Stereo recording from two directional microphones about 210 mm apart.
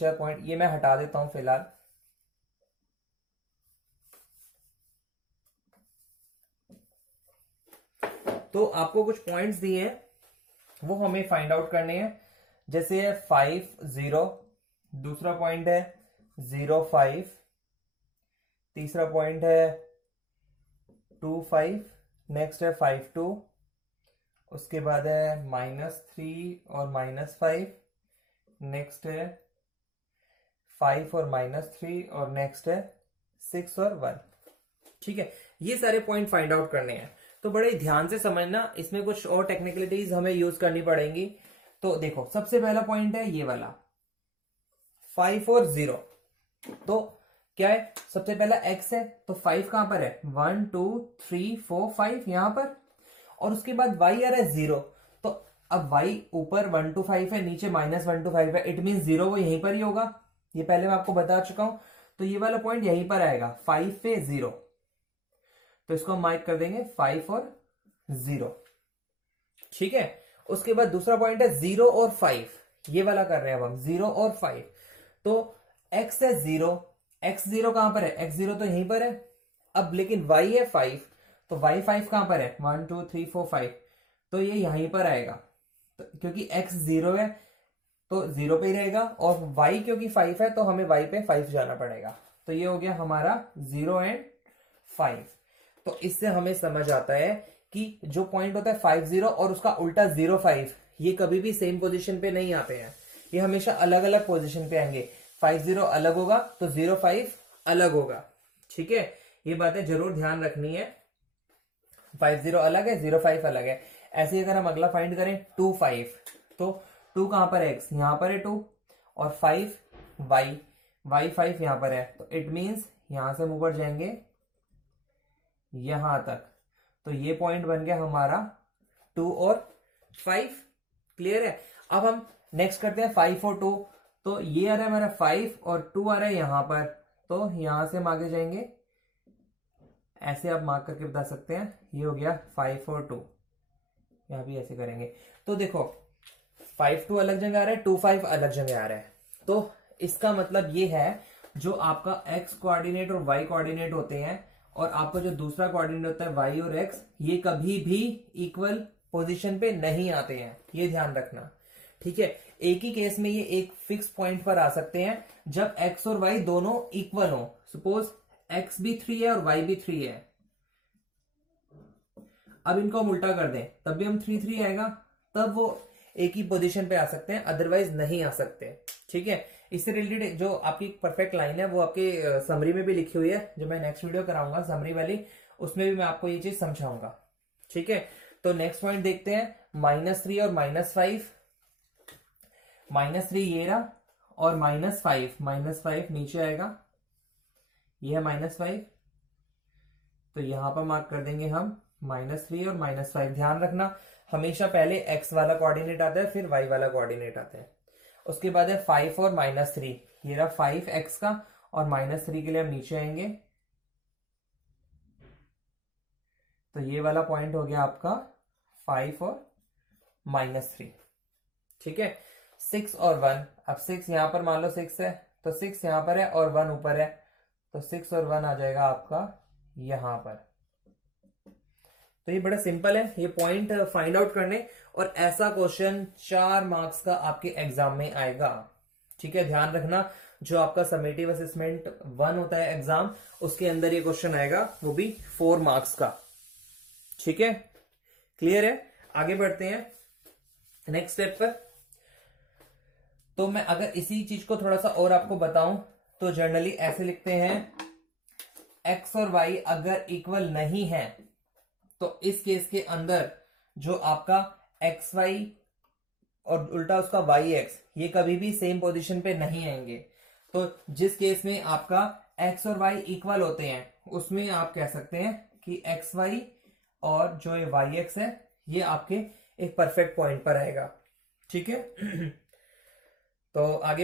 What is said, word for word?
Point ये मैं हटा देता हूं फिलहाल। तो आपको कुछ पॉइंट्स दिए हैं वो हमें फाइंड आउट करने हैं। जैसे है फाइव जीरो, दूसरा पॉइंट है जीरो फाइव, तीसरा पॉइंट है टू फाइव, नेक्स्ट है फाइव टू, उसके बाद है माइनस थ्री और माइनस फाइव, नेक्स्ट है फाइव और माइनस थ्री, और नेक्स्ट है सिक्स और वन। ठीक है, ये सारे पॉइंट फाइंड आउट करने हैं। तो बड़े ध्यान से समझना, इसमें कुछ और टेक्निकलिटीज हमें यूज करनी पड़ेंगी। तो देखो, सबसे पहला पॉइंट है ये वाला फाइव और जीरो। तो क्या है, सबसे पहला एक्स है, तो फाइव कहां पर है, one two three four five यहां पर, और उसके बाद वाई आ रहा है जीरो। तो अब वाई ऊपर वन टू फाइव है, नीचे माइनस वन टू फाइव है, इट मीन जीरो वो यहीं पर ही होगा। ये पहले मैं आपको बता चुका हूं। तो ये वाला पॉइंट यहीं पर आएगा, फाइव पे जीरो, तो इसको हम मार्क कर देंगे फाइव और जीरो। ठीक है, उसके बाद दूसरा पॉइंट है जीरो और फाइव, ये वाला कर रहे हैं अब हम, जीरो और फाइव। तो एक्स है जीरो, एक्स जीरो कहां पर है, एक्स जीरो तो यहीं पर है। अब लेकिन वाई है फाइव, तो वाई फाइव कहां पर है, one two three four five, तो ये यहीं पर आएगा। तो क्योंकि एक्स जीरो है तो जीरो पे ही रहेगा, और वाई क्योंकि फाइव है तो हमें वाई पे फाइव जाना पड़ेगा। तो ये हो गया हमारा जीरो एंड फाइव। तो इससे हमें समझ आता है कि जो पॉइंट होता है फाइव जीरो और उसका उल्टा जीरो फाइव, ये कभी भी सेम पोजीशन पे नहीं आते हैं, ये हमेशा अलग अलग पोजीशन पे आएंगे। फाइव जीरो अलग होगा तो जीरो फाइव अलग होगा। ठीक है, ये बातें जरूर ध्यान रखनी है। फाइव जीरो अलग है, जीरो फाइव अलग है। ऐसे ही अगर हम अगला फाइंड करें टू फाइव, तो टू कहां पर है, एक्स यहां पर है टू, और फाइव वाई, वाई फाइव यहां पर है, तो इट मींस यहां से हम ऊपर जाएंगे यहां तक। तो ये पॉइंट बन गया हमारा टू और फाइव। क्लियर है। अब हम नेक्स्ट करते हैं फाइव और टू। तो ये आ रहा है हमारा फाइव और टू आ रहा है यहां पर, तो यहां से हम आगे जाएंगे, ऐसे आप मार्क करके बता सकते हैं। ये हो गया फाइव और टू, यहां भी ऐसे करेंगे। तो देखो फाइव टू अलग जगह आ रहा है, टू फाइव अलग जगह आ रहा है। तो इसका मतलब ये है, जो आपका एक्स कोऑर्डिनेट और वाई कोऑर्डिनेट होते हैं और आपका जो दूसरा कोऑर्डिनेट होता है वाई और एक्स, ये कभी भी इक्वल पोजीशन पे नहीं आते हैं, ये ध्यान रखना। ठीक है, एक ही केस में ये एक फिक्स पॉइंट पर आ सकते हैं, जब एक्स और वाई दोनों इक्वल हो। सपोज एक्स भी थ्री है और वाई भी थ्री है। अब इनको हम उल्टा कर दें, तब भी हम थ्री थ्री आएगा, तब वो एक ही पोजीशन पे आ सकते हैं, अदरवाइज नहीं आ सकते। ठीक है, इससे रिलेटेड जो आपकी परफेक्ट लाइन है वो आपके समरी में भी लिखी हुई है, जो मैं नेक्स्ट वीडियो कराऊंगा समरी वाली, उसमें भी मैं आपको ये चीज समझाऊंगा। ठीक है, तो नेक्स्ट पॉइंट देखते हैं, माइनस थ्री और माइनस फाइव। माइनस थ्री ये रहा, और माइनस फाइव, माइनस फाइव नीचे आएगा, ये है माइनस फाइव, तो यहां पर मार्क कर देंगे हम माइनस थ्री और माइनस फाइव। ध्यान रखना, हमेशा पहले एक्स वाला कोऑर्डिनेट आता है, फिर वाई वाला कोऑर्डिनेट आता है। उसके बाद है फाइव और माइनस थ्री, ये रहा फाइव एक्स का, और माइनस थ्री के लिए हम नीचे आएंगे, तो ये वाला पॉइंट हो गया आपका फाइव और माइनस थ्री। ठीक है, सिक्स और वन, अब सिक्स यहां पर मान लो सिक्स है, तो सिक्स यहां पर है और वन ऊपर है, तो सिक्स और वन आ जाएगा आपका यहां पर। तो ये बड़ा सिंपल है, ये पॉइंट फाइंड आउट करने, और ऐसा क्वेश्चन चार मार्क्स का आपके एग्जाम में आएगा। ठीक है, ध्यान रखना, जो आपका समेटिव असेसमेंट वन होता है एग्जाम, उसके अंदर ये क्वेश्चन आएगा, वो भी फोर मार्क्स का। ठीक है, क्लियर है। आगे बढ़ते हैं नेक्स्ट स्टेप पर। तो मैं अगर इसी चीज को थोड़ा सा और आपको बताऊं, तो जनरली ऐसे लिखते हैं, एक्स और वाई अगर इक्वल नहीं है, तो इस केस के अंदर जो आपका एक्स वाई और उल्टा उसका वाई एक्स, ये कभी भी सेम पोजीशन पे नहीं आएंगे। तो जिस केस में आपका एक्स और वाई इक्वल होते हैं, उसमें आप कह सकते हैं कि एक्स वाई और जो ये वाई एक्स है, ये आपके एक परफेक्ट पॉइंट पर आएगा। ठीक है, तो आगे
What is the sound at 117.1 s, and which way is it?
Speech, 20° right (ahead or behind).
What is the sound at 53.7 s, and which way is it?
Speech, 30° right (ahead or behind).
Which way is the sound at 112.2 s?
35° right (ahead or behind).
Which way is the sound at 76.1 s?
30° right (ahead or behind).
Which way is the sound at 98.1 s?
25° right (ahead or behind).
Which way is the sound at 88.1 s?
25° right (ahead or behind).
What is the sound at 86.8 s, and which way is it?
Speech, 25° right (ahead or behind).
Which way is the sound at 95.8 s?
35° right (ahead or behind).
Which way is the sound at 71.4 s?
30° right (ahead or behind).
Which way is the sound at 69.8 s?
35° right (ahead or behind).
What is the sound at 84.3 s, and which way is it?
Speech, 25° right (ahead or behind).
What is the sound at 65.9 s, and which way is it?
Speech, 20° right (ahead or behind).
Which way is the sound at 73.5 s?
25° right (ahead or behind).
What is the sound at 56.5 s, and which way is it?
Speech, 25° right (ahead or behind).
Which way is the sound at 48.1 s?
30° right (ahead or behind).